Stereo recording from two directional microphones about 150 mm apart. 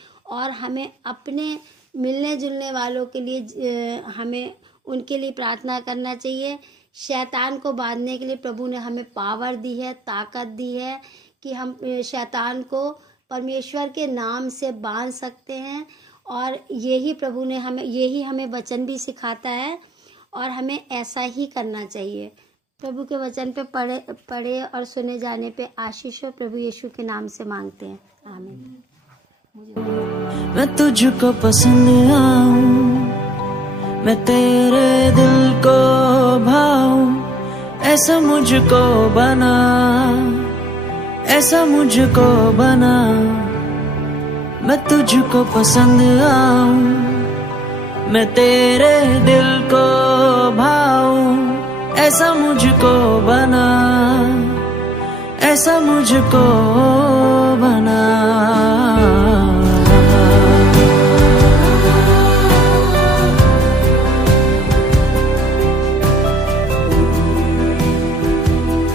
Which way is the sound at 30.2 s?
Centre (ahead or behind).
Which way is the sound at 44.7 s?
Centre (ahead or behind).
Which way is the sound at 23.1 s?
30° right (ahead or behind).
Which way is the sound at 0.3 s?
30° right (ahead or behind).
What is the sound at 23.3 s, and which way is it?
A woman's voice, 40° right (ahead or behind).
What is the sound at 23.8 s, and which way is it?
Speech, 25° right (ahead or behind).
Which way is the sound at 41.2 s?
Centre (ahead or behind).